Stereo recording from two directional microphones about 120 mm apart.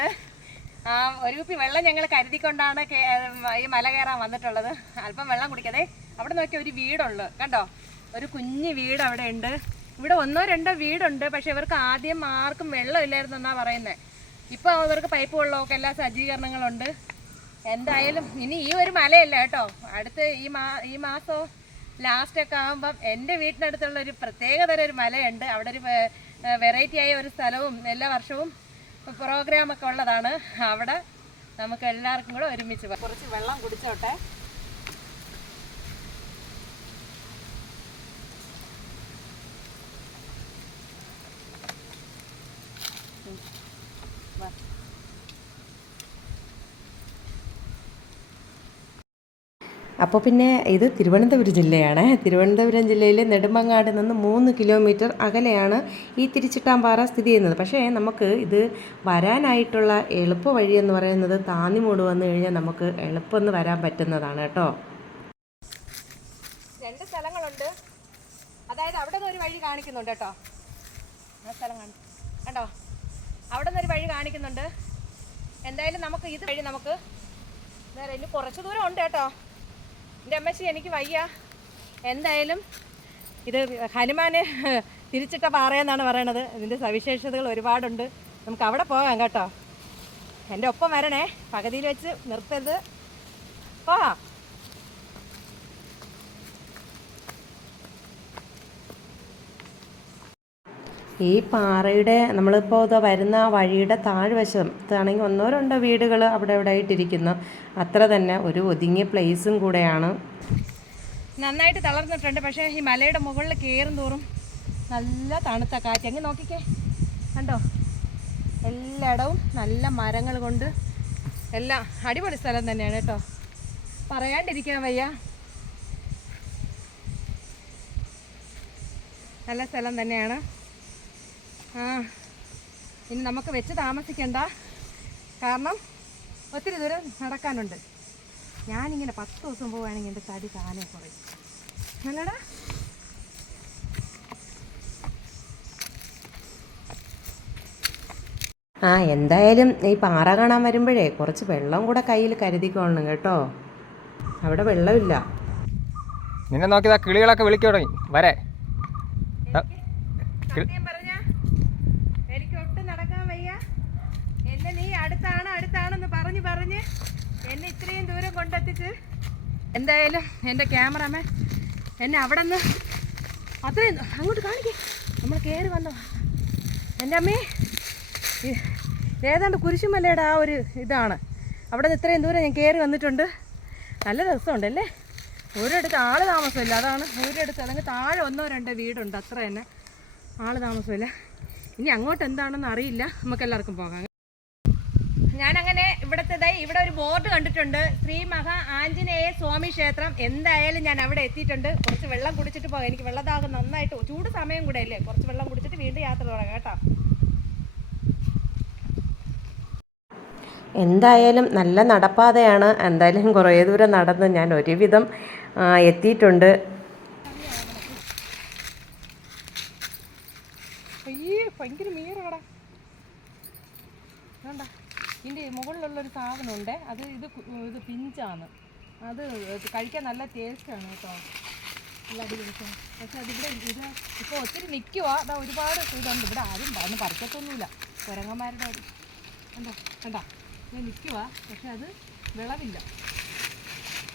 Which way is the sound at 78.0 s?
Centre (ahead or behind).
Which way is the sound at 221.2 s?
30° right (ahead or behind).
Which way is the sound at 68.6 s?
25° right (ahead or behind).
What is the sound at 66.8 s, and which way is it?
A woman's voice, 25° right (ahead or behind).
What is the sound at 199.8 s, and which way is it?
Speech, 20° right (ahead or behind).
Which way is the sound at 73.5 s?
15° right (ahead or behind).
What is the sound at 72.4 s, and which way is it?
Music, 10° right (ahead or behind).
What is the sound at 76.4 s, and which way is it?
Speech, 5° left (ahead or behind).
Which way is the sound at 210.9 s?
10° left (ahead or behind).